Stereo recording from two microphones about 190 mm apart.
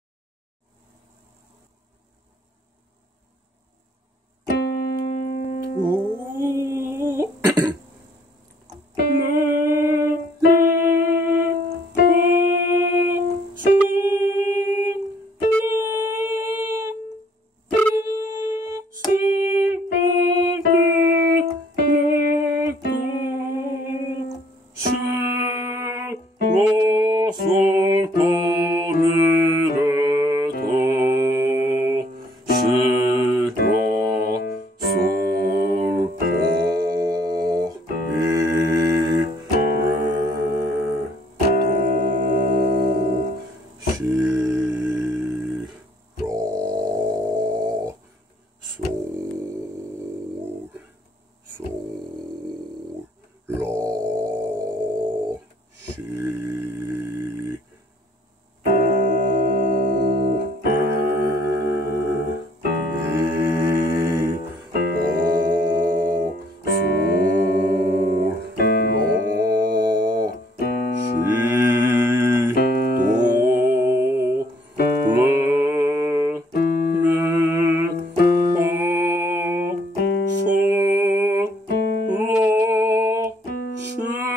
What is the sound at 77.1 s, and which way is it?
Music, 10° right (ahead or behind).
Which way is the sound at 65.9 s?
45° right (ahead or behind).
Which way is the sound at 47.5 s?
15° right (ahead or behind).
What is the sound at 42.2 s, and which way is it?
Music, 45° right (ahead or behind).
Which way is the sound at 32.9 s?
20° right (ahead or behind).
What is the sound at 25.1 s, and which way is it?
Music, 15° right (ahead or behind).